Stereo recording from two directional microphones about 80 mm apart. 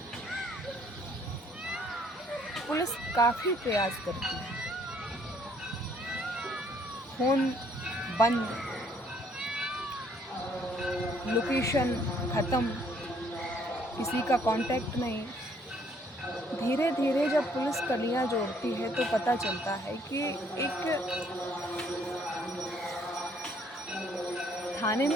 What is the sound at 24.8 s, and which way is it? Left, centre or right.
Speech, left.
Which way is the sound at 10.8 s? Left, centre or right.
Centre.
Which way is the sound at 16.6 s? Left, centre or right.
Left.